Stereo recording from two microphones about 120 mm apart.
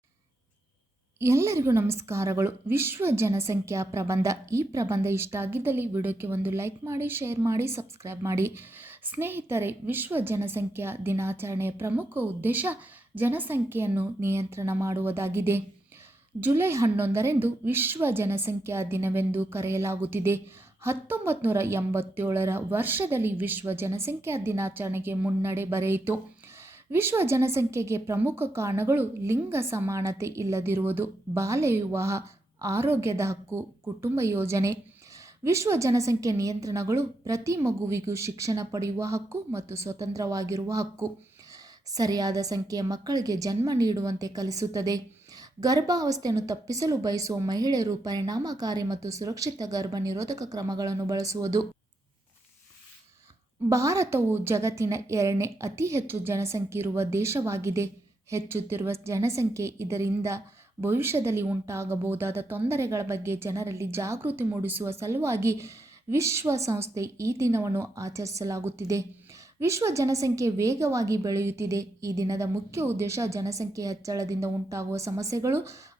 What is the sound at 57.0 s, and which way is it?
A woman's voice, 20° right (ahead or behind).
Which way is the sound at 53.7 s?
25° right (ahead or behind).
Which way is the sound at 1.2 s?
25° right (ahead or behind).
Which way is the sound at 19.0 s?
20° right (ahead or behind).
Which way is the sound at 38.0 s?
20° right (ahead or behind).